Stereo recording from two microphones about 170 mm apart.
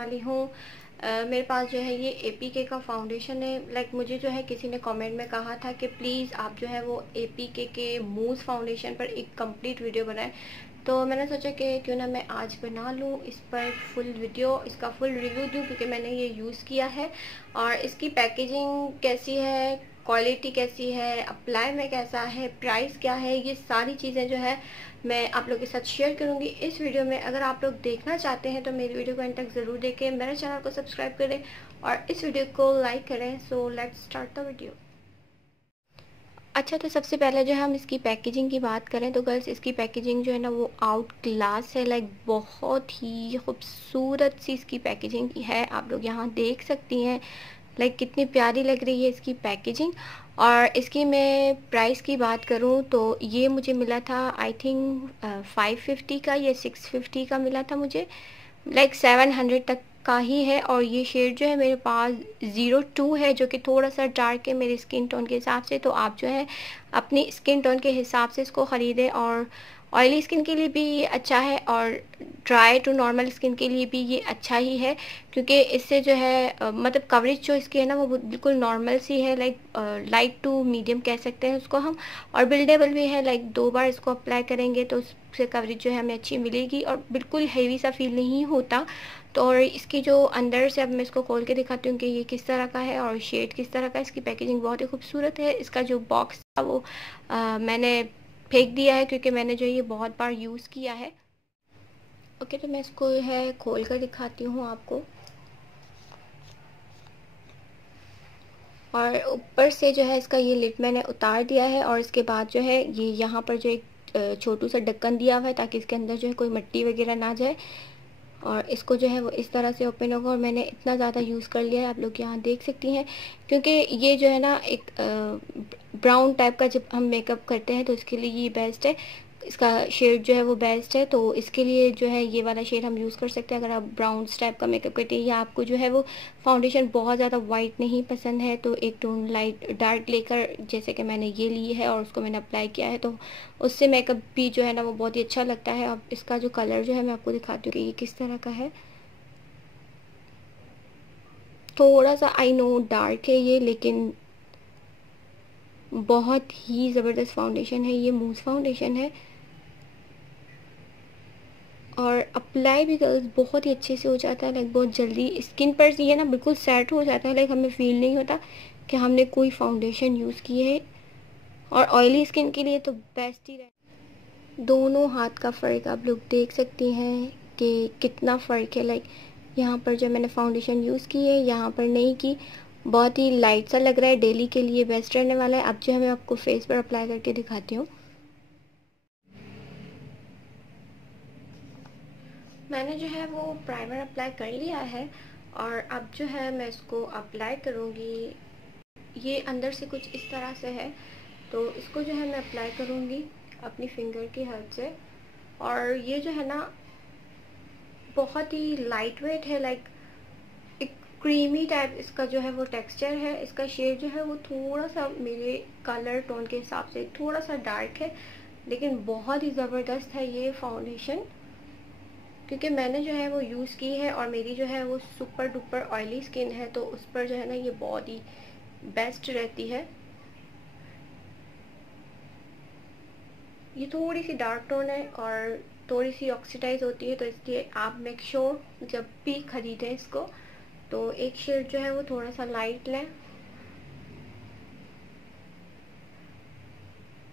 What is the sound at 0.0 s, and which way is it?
A woman's voice, 5° left (ahead or behind).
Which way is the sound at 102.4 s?
25° left (ahead or behind).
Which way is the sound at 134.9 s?
30° left (ahead or behind).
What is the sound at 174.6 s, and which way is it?
A woman's voice, 20° left (ahead or behind).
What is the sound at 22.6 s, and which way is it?
A woman's voice, 5° left (ahead or behind).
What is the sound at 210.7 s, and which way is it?
A woman's voice, 10° left (ahead or behind).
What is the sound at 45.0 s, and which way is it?
A woman's voice, centre (ahead or behind).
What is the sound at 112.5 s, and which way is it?
Speech, 25° left (ahead or behind).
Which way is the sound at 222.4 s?
5° left (ahead or behind).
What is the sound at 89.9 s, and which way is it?
Speech, centre (ahead or behind).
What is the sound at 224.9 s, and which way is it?
A woman's voice, 10° left (ahead or behind).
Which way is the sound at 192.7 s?
5° left (ahead or behind).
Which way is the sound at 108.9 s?
25° left (ahead or behind).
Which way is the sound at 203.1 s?
10° left (ahead or behind).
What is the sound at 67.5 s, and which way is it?
Speech, centre (ahead or behind).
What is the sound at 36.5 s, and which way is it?
A woman's voice, centre (ahead or behind).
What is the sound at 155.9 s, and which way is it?
A woman's voice, 30° left (ahead or behind).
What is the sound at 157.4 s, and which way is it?
Speech, 30° left (ahead or behind).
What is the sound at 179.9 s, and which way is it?
Speech, 25° left (ahead or behind).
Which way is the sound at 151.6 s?
30° left (ahead or behind).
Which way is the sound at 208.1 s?
10° left (ahead or behind).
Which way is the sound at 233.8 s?
5° left (ahead or behind).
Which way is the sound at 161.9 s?
30° left (ahead or behind).